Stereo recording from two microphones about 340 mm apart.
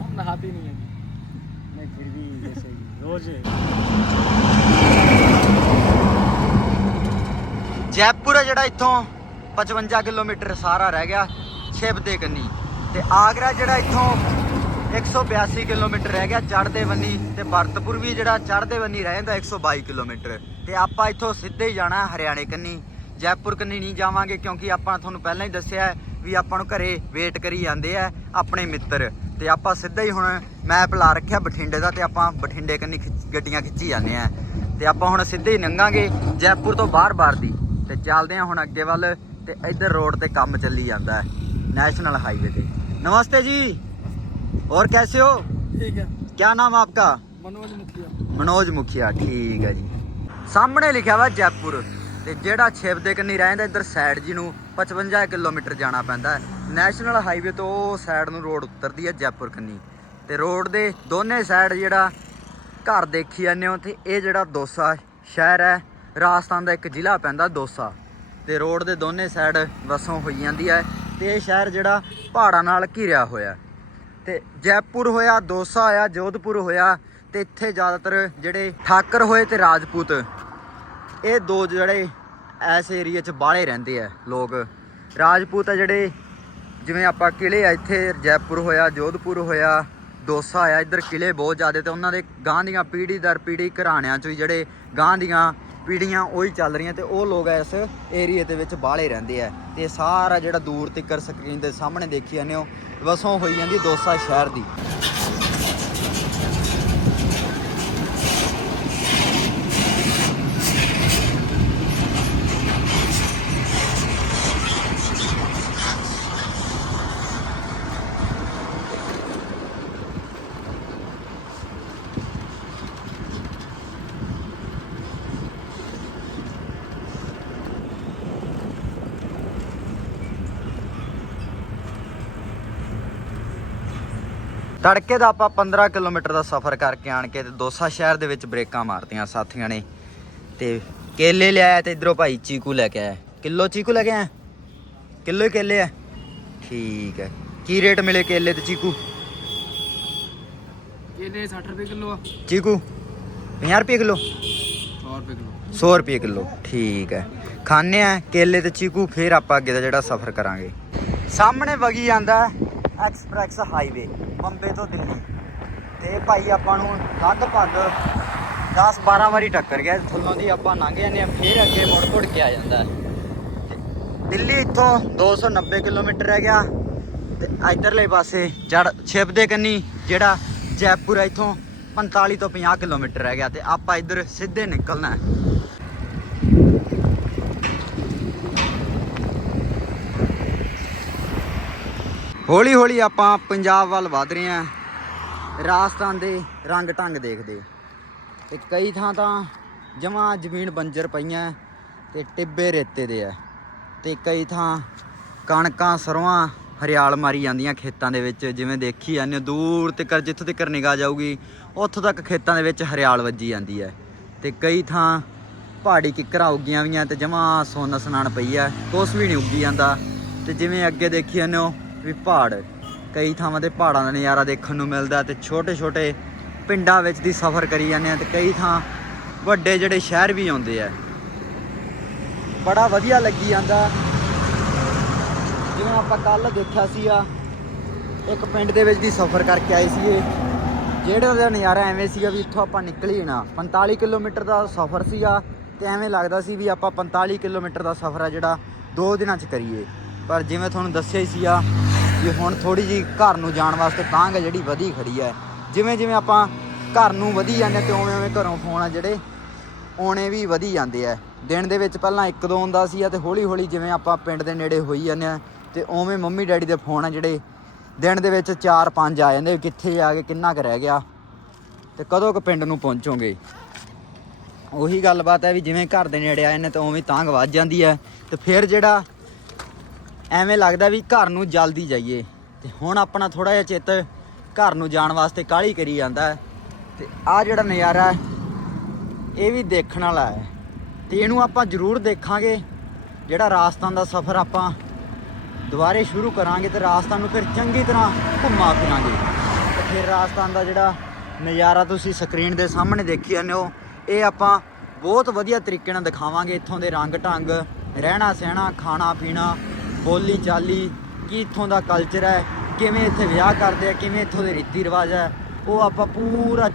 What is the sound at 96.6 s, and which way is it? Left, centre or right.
Speech, centre.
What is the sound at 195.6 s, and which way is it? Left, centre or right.
Speech, centre.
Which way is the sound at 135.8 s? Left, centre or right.
Centre.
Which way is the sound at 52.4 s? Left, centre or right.
Centre.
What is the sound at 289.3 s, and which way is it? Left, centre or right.
Speech, centre.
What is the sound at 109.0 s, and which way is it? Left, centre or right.
Train, left.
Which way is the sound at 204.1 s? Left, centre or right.
Centre.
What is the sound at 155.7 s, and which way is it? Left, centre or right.
Speech, centre.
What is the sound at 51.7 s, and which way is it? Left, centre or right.
Vehicle, right.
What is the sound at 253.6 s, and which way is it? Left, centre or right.
Speech, centre.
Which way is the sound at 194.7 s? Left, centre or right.
Left.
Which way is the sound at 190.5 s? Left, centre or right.
Right.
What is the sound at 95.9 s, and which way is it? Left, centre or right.
Speech, centre.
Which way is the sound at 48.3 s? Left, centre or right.
Centre.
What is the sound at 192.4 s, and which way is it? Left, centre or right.
Speech, centre.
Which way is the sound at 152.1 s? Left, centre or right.
Centre.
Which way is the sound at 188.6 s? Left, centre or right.
Right.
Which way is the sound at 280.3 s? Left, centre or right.
Centre.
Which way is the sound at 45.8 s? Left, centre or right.
Centre.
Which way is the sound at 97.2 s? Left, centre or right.
Left.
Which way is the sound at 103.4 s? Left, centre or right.
Centre.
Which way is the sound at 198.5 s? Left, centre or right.
Centre.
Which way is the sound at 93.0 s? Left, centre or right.
Centre.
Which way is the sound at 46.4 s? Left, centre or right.
Centre.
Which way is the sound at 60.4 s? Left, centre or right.
Centre.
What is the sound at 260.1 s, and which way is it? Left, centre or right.
Speech, centre.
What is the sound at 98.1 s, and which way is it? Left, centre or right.
Speech, centre.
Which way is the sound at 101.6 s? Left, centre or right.
Centre.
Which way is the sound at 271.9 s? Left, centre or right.
Centre.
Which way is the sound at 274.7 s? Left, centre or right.
Centre.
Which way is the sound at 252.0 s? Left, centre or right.
Left.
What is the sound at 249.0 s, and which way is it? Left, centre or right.
Speech, centre.